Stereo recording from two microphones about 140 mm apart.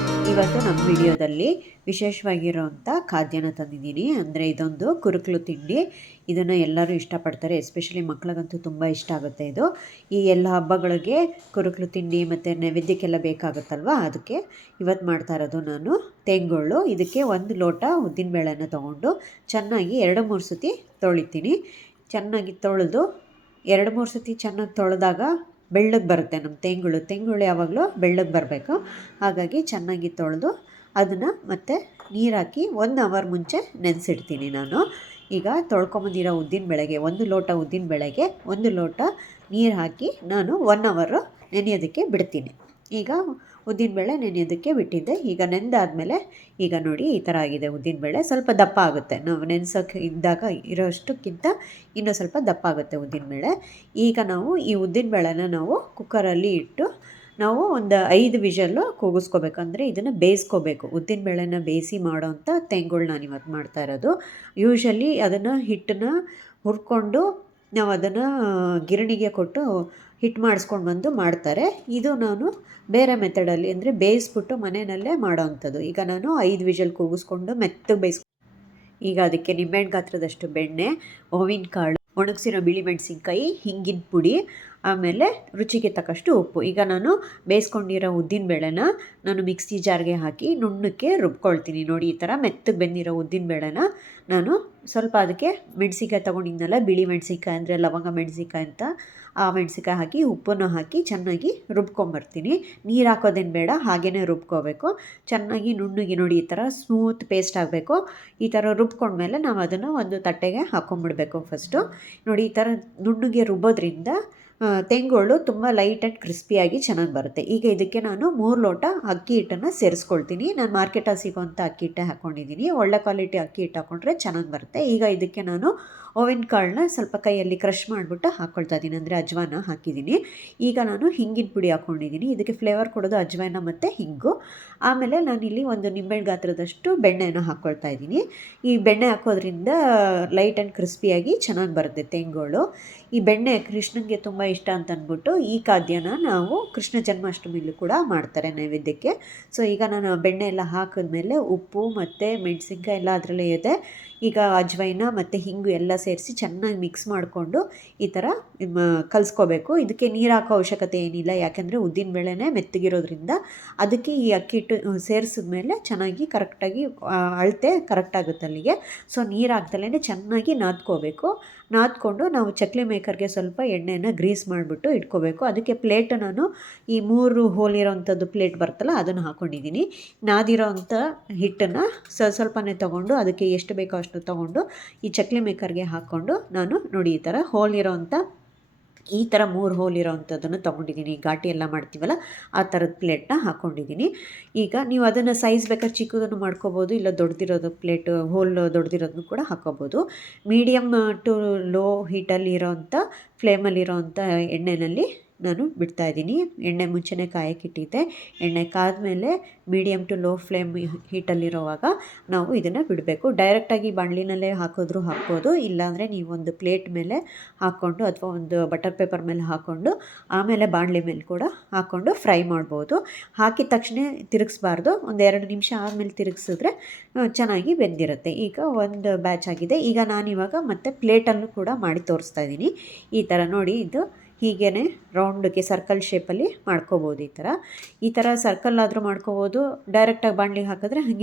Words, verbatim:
ಇವತ್ತು ನಮ್ಮ ವಿಡಿಯೋದಲ್ಲಿ ವಿಶೇಷವಾಗಿರೋಂಥ ಖಾದ್ಯನ ತಂದಿದ್ದೀನಿ. ಅಂದರೆ ಇದೊಂದು ಕುರುಕಲು ತಿಂಡಿ. ಇದನ್ನು ಎಲ್ಲರೂ ಇಷ್ಟಪಡ್ತಾರೆ, ಎಸ್ಪೆಷಲಿ ಮಕ್ಕಳಿಗಂತೂ ತುಂಬ ಇಷ್ಟ ಆಗುತ್ತೆ ಇದು. ಈ ಎಲ್ಲ ಹಬ್ಬಗಳಿಗೆ ಕುರುಕಲು ತಿಂಡಿ ಮತ್ತು ನೈವೇದ್ಯಕ್ಕೆಲ್ಲ ಬೇಕಾಗುತ್ತಲ್ವ, ಅದಕ್ಕೆ ಇವತ್ತು ಮಾಡ್ತಾ ಇರೋದು ನಾನು ತೆಂಗುಳ್ಳು. ಇದಕ್ಕೆ ಒಂದು ಲೋಟ ಉದ್ದಿನಬೇಳೆನ ತೊಗೊಂಡು ಚೆನ್ನಾಗಿ ಎರಡು ಮೂರು ಸತಿ ತೊಳಿತೀನಿ. ಚೆನ್ನಾಗಿ ತೊಳೆದು ಎರಡು ಮೂರು ಸತಿ ಚೆನ್ನಾಗಿ ತೊಳೆದಾಗ ಬೆಳ್ಳಗೆ ಬರುತ್ತೆ ನಮ್ಮ ತೆಂಗುಳು. ತೆಂಗುಳು ಯಾವಾಗಲೂ ಬೆಳ್ಳಗೆ ಬರಬೇಕು. ಹಾಗಾಗಿ ಚೆನ್ನಾಗಿ ತೊಳೆದು ಅದನ್ನು ಮತ್ತೆ ನೀರು ಹಾಕಿ ಒಂದು ಅವರ್ ಮುಂಚೆ ನೆನೆಸಿಡ್ತೀನಿ ನಾನು. ಈಗ ತೊಳ್ಕೊಂಬಂದಿರೋ ಉದ್ದಿನಬೇಳೆಗೆ ಒಂದು ಲೋಟ ಉದ್ದಿನಬೇಳೆಗೆ ಒಂದು ಲೋಟ ನೀರು ಹಾಕಿ ನಾನು ಒನ್ ಅವರು ನೆನೆಯೋದಕ್ಕೆ ಬಿಡ್ತೀನಿ. ಈಗ ಉದ್ದಿನಬೇಳೆ ನೆನೆಯೋದಕ್ಕೆ ಬಿಟ್ಟಿದ್ದೆ. ಈಗ ನೆನೆದಾದ್ಮೇಲೆ ಈಗ ನೋಡಿ ಈ ಥರ ಆಗಿದೆ ಉದ್ದಿನಬೇಳೆ. ಸ್ವಲ್ಪ ದಪ್ಪ ಆಗುತ್ತೆ, ನಾವು ನೆನೆಸೋಕ್ಕೆ ಇದ್ದಾಗ ಇರೋಷ್ಟಕ್ಕಿಂತ ಇನ್ನೂ ಸ್ವಲ್ಪ ದಪ್ಪ ಆಗುತ್ತೆ ಉದ್ದಿನಬೇಳೆ. ಈಗ ನಾವು ಈ ಉದ್ದಿನಬೇಳೆನ ನಾವು ಕುಕ್ಕರಲ್ಲಿ ಇಟ್ಟು ನಾವು ಒಂದು ಐದು ವಿಷಲ್ಲು ಕೂಗಿಸ್ಕೋಬೇಕಂದ್ರೆ ಇದನ್ನು ಬೇಯಿಸ್ಕೋಬೇಕು. ಉದ್ದಿನಬೇಳೆನ ಬೇಯಿಸಿ ಮಾಡೋವಂಥ ತೆಂಗುಳು ನಾನು ಇವತ್ತು ಮಾಡ್ತಾ ಇರೋದು. ಯೂಶಲಿ ಅದನ್ನು ಹಿಟ್ಟನ್ನ ಹುರ್ಕೊಂಡು ನಾವು ಅದನ್ನು ಗಿರಣಿಗೆ ಕೊಟ್ಟು ಹಿಟ್ಟು ಮಾಡಿಸ್ಕೊಂಡು ಬಂದು ಮಾಡ್ತಾರೆ. ಇದು ನಾನು ಬೇರೆ ಮೆಥಡಲ್ಲಿ ಅಂದರೆ ಬೇಯಿಸ್ಬಿಟ್ಟು ಮನೆಯಲ್ಲೇ ಮಾಡೋವಂಥದ್ದು. ಈಗ ನಾನು ಐದು ವಿಷಲ್ ಕೂಗಿಸ್ಕೊಂಡು ಮೆತ್ತಗೆ ಬೇಯಿಸ್ಕೊಂಡು ಈಗ ಅದಕ್ಕೆ ನಿಂಬೆಹಣ್ಣು ಗಾತ್ರದಷ್ಟು ಬೆಣ್ಣೆ, ಓವಿನ ಕಾಳು, ಒಣಗಿಸಿರೋ ಬಿಳಿ ಮೆಣಸಿನ್ಕಾಯಿ, ಹಿಂಗಿನ ಪುಡಿ, ಆಮೇಲೆ ರುಚಿಗೆ ತಕ್ಕಷ್ಟು ಉಪ್ಪು. ಈಗ ನಾನು ಬೇಯಿಸ್ಕೊಂಡಿರೋ ಉದ್ದಿನಬೇಳೆನ ನಾನು ಮಿಕ್ಸಿ ಜಾರ್ಗೆ ಹಾಕಿ ನುಣ್ಣಕ್ಕೆ ರುಬ್ಕೊಳ್ತೀನಿ. ನೋಡಿ ಈ ಥರ ಮೆತ್ತಗೆ ಬೆಂದಿರೋ ಉದ್ದಿನಬೇಳೆನ ನಾನು ಸ್ವಲ್ಪ ಅದಕ್ಕೆ ಮೆಣಸಿನ್ಕಾಯಿ ತೊಗೊಂಡಿದ್ನಲ್ಲ, ಬಿಳಿ ಮೆಣಸಿನ್ಕಾಯಿ ಅಂದರೆ ಲವಂಗ ಮೆಣಸಿನ್ಕಾಯಿ ಅಂತ, ಆ ಮೆಣಸಿನ್ಕಾಯಿ ಹಾಕಿ ಉಪ್ಪನ್ನು ಹಾಕಿ ಚೆನ್ನಾಗಿ ರುಬ್ಕೊಂಬರ್ತೀನಿ. ನೀರು ಹಾಕೋದೇನು ಬೇಡ, ಹಾಗೇ ರುಬ್ಕೋಬೇಕು. ಚೆನ್ನಾಗಿ ನುಣ್ಣಗೆ ನೋಡಿ ಈ ಥರ ಸ್ಮೂತ್ ಪೇಸ್ಟ್ ಆಗಬೇಕು. ಈ ಥರ ರುಬ್ಕೊಂಡ್ಮೇಲೆ ನಾವು ಅದನ್ನು ಒಂದು ತಟ್ಟೆಗೆ ಹಾಕ್ಕೊಂಬಿಡ್ಬೇಕು ಫಸ್ಟು. ನೋಡಿ ಈ ಥರ ನುಣ್ಣಗೆ ರುಬ್ಬೋದ್ರಿಂದ ತೆಂಗುಳ್ಳು ತುಂಬ ಲೈಟ್ ಆ್ಯಂಡ್ ಕ್ರಿಸ್ಪಿಯಾಗಿ ಚೆನ್ನಾಗಿ ಬರುತ್ತೆ. ಈಗ ಇದಕ್ಕೆ ನಾನು ಮೂರು ಲೋಟ ಅಕ್ಕಿ ಹಿಟ್ಟನ್ನು ಸೇರಿಸ್ಕೊಳ್ತೀನಿ. ನಾನು ಮಾರ್ಕೆಟಲ್ಲಿ ಸಿಗೋಂಥ ಅಕ್ಕಿ ಹಿಟ್ಟೆ ಹಾಕ್ಕೊಂಡಿದ್ದೀನಿ. ಒಳ್ಳೆ ಕ್ವಾಲಿಟಿ ಅಕ್ಕಿ ಹಿಟ್ಟು ಹಾಕ್ಕೊಂಡ್ರೆ ಚೆನ್ನಾಗಿ ಬರುತ್ತೆ. ಈಗ ಇದಕ್ಕೆ ನಾನು ಓವಿನ ಕಾಳನ್ನ ಸ್ವಲ್ಪ ಕೈಯಲ್ಲಿ ಕ್ರಷ್ ಮಾಡಿಬಿಟ್ಟು ಹಾಕ್ಕೊಳ್ತಾ ಇದ್ದೀನಿ, ಅಂದರೆ ಅಜ್ವಾನ ಹಾಕಿದ್ದೀನಿ. ಈಗ ನಾನು ಹಿಂಗಿನ ಪುಡಿ ಹಾಕ್ಕೊಂಡಿದ್ದೀನಿ. ಇದಕ್ಕೆ ಫ್ಲೇವರ್ ಕೊಡೋದು ಅಜ್ವಾನ ಮತ್ತು ಹಿಂಗು. ಆಮೇಲೆ ನಾನಿಲ್ಲಿ ಒಂದು ನಿಂಬೆಹಣ್ಣು ಗಾತ್ರದಷ್ಟು ಬೆಣ್ಣೆನ ಹಾಕ್ಕೊಳ್ತಾ ಇದ್ದೀನಿ. ಈ ಬೆಣ್ಣೆ ಹಾಕೋದ್ರಿಂದ ಲೈಟ್ ಆ್ಯಂಡ್ ಕ್ರಿಸ್ಪಿಯಾಗಿ ಚೆನ್ನಾಗಿ ಬರುತ್ತೆ ತೆಂಗುಳ್ಳು. ಈ ಬೆಣ್ಣೆ ಕೃಷ್ಣನಿಗೆ ತುಂಬ ಇಷ್ಟ ಅಂತ ಅಂದ್ಬಿಟ್ಟು ಈ ಖಾದ್ಯನ ನಾವು ಕೃಷ್ಣ ಜನ್ಮಾಷ್ಟಮಿಲೂ ಕೂಡ ಮಾಡ್ತಾರೆ ನೈವೇದ್ಯಕ್ಕೆ. ಸೊ ಈಗ ನಾನು ಬೆಣ್ಣೆ ಎಲ್ಲ ಹಾಕಿದ್ಮೇಲೆ ಉಪ್ಪು ಮತ್ತು ಮೆಣಸಿನ್ಕಾಯಿ ಎಲ್ಲ ಅದರಲ್ಲೇ ಇದೆ. ಈಗ ಅಜ್ವೈನ ಮತ್ತು ಹಿಂಗು ಎಲ್ಲ ಸೇರಿಸಿ ಚೆನ್ನಾಗಿ ಮಿಕ್ಸ್ ಮಾಡಿಕೊಂಡು ಈ ಥರ ಕಲಿಸ್ಕೋಬೇಕು. ಇದಕ್ಕೆ ನೀರು ಹಾಕೋ ಅವಶ್ಯಕತೆ ಏನಿಲ್ಲ, ಯಾಕೆಂದರೆ ಉದ್ದಿನಬೇಳೆನೇ ಮೆತ್ತಗಿರೋದ್ರಿಂದ. ಅದಕ್ಕೆ ಈ ಅಕ್ಕಿ ಹಿಟ್ಟು ಸೇರಿಸಿದ್ಮೇಲೆ ಚೆನ್ನಾಗಿ ಕರೆಕ್ಟಾಗಿ ಅಳತೆ ಕರೆಕ್ಟಾಗುತ್ತೆ ಅಲ್ಲಿಗೆ. ಸೊ ನೀರು ಹಾಕ್ದಲೇ ಚೆನ್ನಾಗಿ ನಾದ್ಕೋಬೇಕು. ನಾದ್ಕೊಂಡು ನಾವು ಚಕ್ಲಿ ಮೇಕರ್ಗೆ ಸ್ವಲ್ಪ ಎಣ್ಣೆನ ಗ್ರೀಸ್ ಮಾಡಿಬಿಟ್ಟು ಇಟ್ಕೋಬೇಕು. ಅದಕ್ಕೆ ಪ್ಲೇಟ್ ನಾನು ಈ ಮೂರು ಹೋಲಿರೋವಂಥದ್ದು ಪ್ಲೇಟ್ ಬರ್ತಲ್ಲ ಅದನ್ನು ಹಾಕ್ಕೊಂಡಿದ್ದೀನಿ. ನಾದಿರೋವಂಥ ಹಿಟ್ಟನ್ನು ಸ ಸ್ವಲ್ಪನೇ ತೊಗೊಂಡು ಅದಕ್ಕೆ ಎಷ್ಟು ಬೇಕೋ ಅಷ್ಟು ತೊಗೊಂಡು ಈ ಚಕ್ಲಿ ಮೇಕರ್ಗೆ ಹಾಕ್ಕೊಂಡು ನಾನು ನೋಡಿ ಈ ಥರ ಹೋಲಿರೋವಂಥ ಈ ಥರ ಮೂರು ಹೋಲ್ ಇರೋವಂಥದ್ದನ್ನು ತೊಗೊಂಡಿದ್ದೀನಿ. ಘಾಟಿ ಎಲ್ಲ ಮಾಡ್ತೀವಲ್ಲ ಆ ಥರದ ಪ್ಲೇಟ್ನ ಹಾಕ್ಕೊಂಡಿದ್ದೀನಿ. ಈಗ ನೀವು ಅದನ್ನು ಸೈಜ್ ಬೇಕಾದ್ರೆ ಚಿಕ್ಕದನ್ನು ಮಾಡ್ಕೋಬೋದು, ಇಲ್ಲ ದೊಡ್ಡದಿರೋದು ಪ್ಲೇಟ್ ಹೋಲ್ ದೊಡ್ಡದಿರೋದನ್ನು ಕೂಡ ಹಾಕ್ಕೋಬೋದು. ಮೀಡಿಯಮ್ ಟು ಲೋ ಹೀಟಲ್ಲಿ ಇರೋವಂಥ ಫ್ಲೇಮಲ್ಲಿರೋವಂಥ ಎಣ್ಣೆಯಲ್ಲಿ ನಾನು ಬಿಡ್ತಾಯಿದ್ದೀನಿ. ಎಣ್ಣೆ ಮುಂಚೆನೇ ಕಾಯಕ್ಕಿಟ್ಟಿದ್ದೆ. ಎಣ್ಣೆ ಕಾದ್ಮೇಲೆ ಮೀಡಿಯಮ್ ಟು ಲೋ ಫ್ಲೇಮ್ ಹೀಟಲ್ಲಿರೋವಾಗ ನಾವು ಇದನ್ನು ಬಿಡಬೇಕು. ಡೈರೆಕ್ಟಾಗಿ ಬಾಣಲಿನಲ್ಲೇ ಹಾಕಿದ್ರೂ ಹಾಕ್ಬೋದು, ಇಲ್ಲಾಂದರೆ ನೀವು ಒಂದು ಪ್ಲೇಟ್ ಮೇಲೆ ಹಾಕ್ಕೊಂಡು ಅಥವಾ ಒಂದು ಬಟರ್ ಪೇಪರ್ ಮೇಲೆ ಹಾಕ್ಕೊಂಡು ಆಮೇಲೆ ಬಾಣಲಿ ಮೇಲೆ ಕೂಡ ಹಾಕ್ಕೊಂಡು ಫ್ರೈ ಮಾಡ್ಬೋದು. ಹಾಕಿದ ತಕ್ಷಣ ತಿರುಗಿಸ್ಬಾರ್ದು, ಒಂದು ಎರಡು ನಿಮಿಷ ಆದಮೇಲೆ ತಿರುಗಿಸಿದ್ರೆ ಚೆನ್ನಾಗಿ ಬೆಂದಿರುತ್ತೆ. ಈಗ ಒಂದು ಬ್ಯಾಚ್ ಆಗಿದೆ. ಈಗ ನಾನಿವಾಗ ಮತ್ತೆ ಪ್ಲೇಟಲ್ಲೂ ಕೂಡ ಮಾಡಿ ತೋರಿಸ್ತಾ ಇದ್ದೀನಿ. ಈ ಥರ ನೋಡಿ, ಇದು ಹೀಗೇ ರೌಂಡ್ಗೆ ಸರ್ಕಲ್ ಶೇಪಲ್ಲಿ ಮಾಡ್ಕೋಬೋದು. ಈ ಥರ ಈ ಥರ ಸರ್ಕಲ್ ಆದರೂ ಮಾಡ್ಕೋಬೋದು. ಡೈರೆಕ್ಟಾಗಿ ಬಾಣಲಿಗೆ ಹಾಕಿದ್ರೆ ಹಾಗೆ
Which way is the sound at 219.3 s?
15° right (ahead or behind).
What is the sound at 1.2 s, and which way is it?
A woman's voice, 15° right (ahead or behind).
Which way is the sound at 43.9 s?
25° right (ahead or behind).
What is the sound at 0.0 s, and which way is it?
Speech, centre (ahead or behind).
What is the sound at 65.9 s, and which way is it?
A woman's voice, 20° right (ahead or behind).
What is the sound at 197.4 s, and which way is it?
Speech, 10° right (ahead or behind).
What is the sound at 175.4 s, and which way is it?
Speech, 10° right (ahead or behind).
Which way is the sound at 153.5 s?
20° right (ahead or behind).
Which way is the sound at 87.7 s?
10° right (ahead or behind).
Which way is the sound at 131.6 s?
15° right (ahead or behind).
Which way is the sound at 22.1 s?
20° right (ahead or behind).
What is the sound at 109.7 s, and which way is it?
Speech, 10° right (ahead or behind).